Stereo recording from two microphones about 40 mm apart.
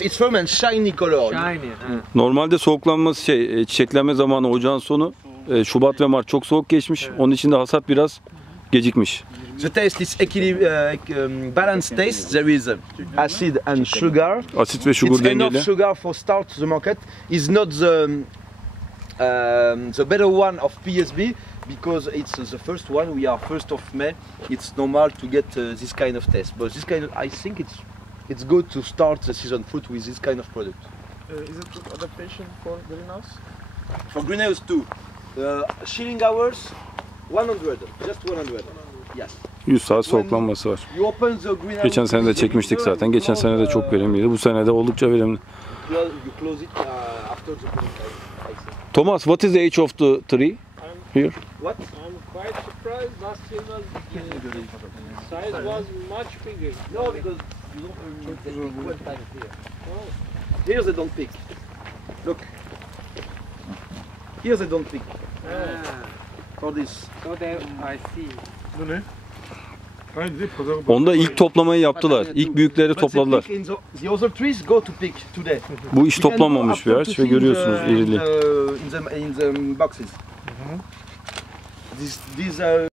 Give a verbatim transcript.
It's firm and shiny color. Shiny. Normalde soğuklanması şey çiçeklenme zamanı ocağın sonu Şubat ve Mart çok soğuk geçmiş. Evet. Onun için de hasat biraz gecikmiş. The taste is uh, balanced taste. There is acid and sugar. Asit ve sugar dengeli. Enough sugar for start the market. Is not the um, the better one of P S B because it's the first one. We are first of May. It's normal to get uh, this kind of taste. But this kind of, I think it's it's good to start the season fruit with this kind of product. Uh, is it good adaptation for greenhouse? For greenhouse too. Uh, chilling hours one hundred, just one hundred. Yes. yüz saat soğuklanması var. Geçen sene de çekmiştik zaten. Geçen sene de çok verimliydi. Bu sene de oldukça verimli. Thomas, what is the age of the tree here? What? I'm quite surprised. Last year was the size was much bigger. No, because you don't pick one time here. Here they don't pick. Look. Here they don't pick. Ah. For this. So they, I see. Bu ne? Onda ilk toplamayı yaptılar. İlk büyükleri topladılar. Bu iş toplanmamış bir ağaç ve görüyorsunuz irili.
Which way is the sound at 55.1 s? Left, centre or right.
Right.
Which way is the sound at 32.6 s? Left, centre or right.
Right.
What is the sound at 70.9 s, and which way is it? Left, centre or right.
A man's voice, centre.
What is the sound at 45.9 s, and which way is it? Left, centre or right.
Speech, centre.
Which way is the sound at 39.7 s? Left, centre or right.
Centre.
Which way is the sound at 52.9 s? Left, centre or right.
Right.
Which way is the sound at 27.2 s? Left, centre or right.
Right.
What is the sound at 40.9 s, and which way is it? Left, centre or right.
Speech, left.